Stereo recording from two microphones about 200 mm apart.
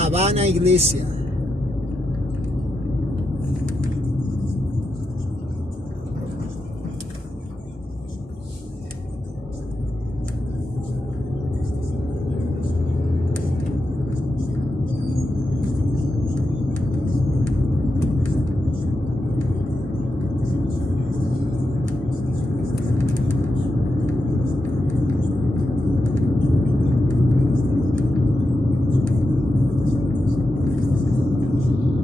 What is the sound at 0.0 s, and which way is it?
Speech, 30° right (ahead or behind).